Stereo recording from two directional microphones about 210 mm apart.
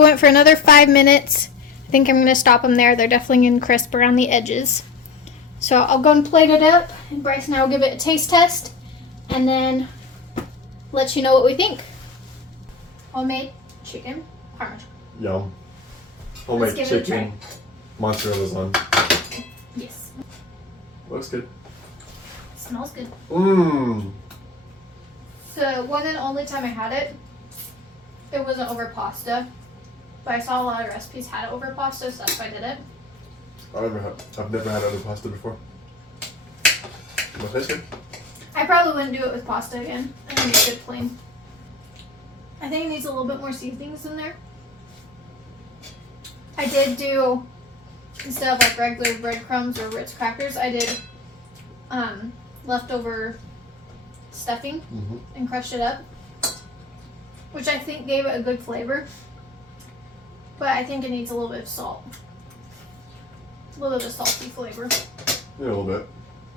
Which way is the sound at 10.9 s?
25° left (ahead or behind).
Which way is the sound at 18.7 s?
5° right (ahead or behind).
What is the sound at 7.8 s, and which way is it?
A woman's voice, 20° left (ahead or behind).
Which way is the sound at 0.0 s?
45° left (ahead or behind).